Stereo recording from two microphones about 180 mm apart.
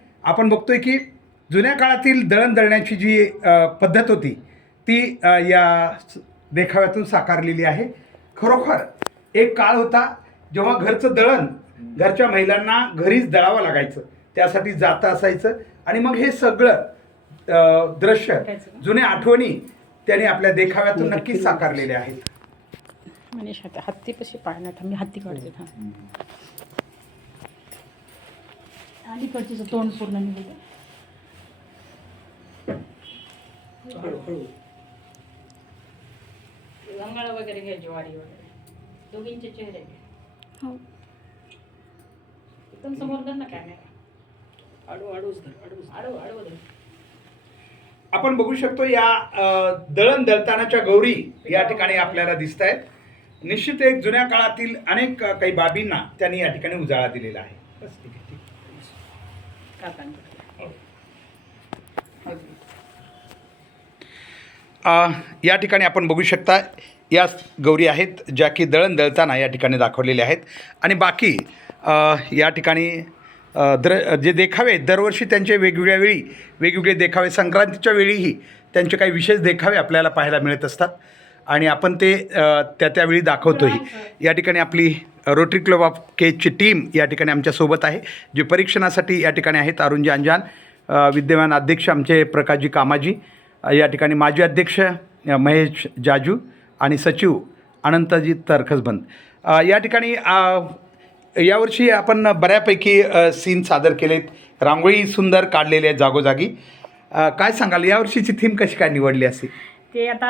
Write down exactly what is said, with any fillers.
आपण बघतोय की जुन्या काळातील दळण दळण्याची जी पद्धत होती ती या देखाव्यातून साकारलेली आहे. खरोखर एक काळ होता जेव्हा घरचं दळण घरच्या महिलांना घरीच दळावं लागायचं, त्यासाठी जातं असायचं आणि मग हे सगळं दृश्य जुन्या आठवणी त्याने आपल्या देखाव्यातून नक्कीच साकारलेले आहेत. हत्ती कशी पाळण्यात मी हत्ती काढते अलीकडचं तोंड पूर्ण निघालं. गंगाळा वगैरे घ्यायची वारी वगैरे दोघींचे चेहरे हो एकदम समोर धर ना कॅमेरा आडू आडूच धर आडू आडू धर. आपण बघू शकतो या दळण दळतानाच्या गौरी या ठिकाणी आपल्याला दिसत आहेत. निश्चित एक जुन्या काळातील अनेक काही बाबींना त्यांनी या ठिकाणी उजाळा दिलेला आहे. बस ठीक आहे ठीक या ठिकाणी आपण बघू शकता या गौरी आहेत ज्या की दळण दळताना या ठिकाणी दाखवलेल्या आहेत आणि बाकी या ठिकाणी द्र जे देखावे दरवर्षी त्यांचे वेगवेगळ्या वेळी वेगवेगळे देखावे संक्रांतीच्या वेळीही त्यांचे काही विशेष देखावे आपल्याला पाहायला मिळत असतात आणि आपण ते त्या त्यावेळी दाखवतोही. या ठिकाणी आपली रोटरी क्लब ऑफ केजची टीम या ठिकाणी आमच्यासोबत आहे जे परीक्षणासाठी या ठिकाणी आहेत. अरुणजी अंजान विद्यमान अध्यक्ष आमचे प्रकाशजी कामाजी, या ठिकाणी माजी अध्यक्ष महेश जाजू आणि सचिव अनंतजी तरखसबंद. या ठिकाणी यावर्षी आपण बऱ्यापैकी सीन सादर केलेत, रांगोळी सुंदर काढलेली आहे जागोजागी. काय सांगाल यावर्षीची थीम कशी काय निवडली असेल ते आता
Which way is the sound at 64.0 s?
Centre (ahead or behind).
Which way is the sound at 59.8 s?
10° left (ahead or behind).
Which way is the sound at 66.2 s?
Centre (ahead or behind).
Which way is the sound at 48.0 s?
45° left (ahead or behind).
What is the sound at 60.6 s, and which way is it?
Speech, 50° left (ahead or behind).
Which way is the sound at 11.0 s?
60° left (ahead or behind).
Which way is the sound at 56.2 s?
60° left (ahead or behind).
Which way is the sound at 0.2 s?
70° left (ahead or behind).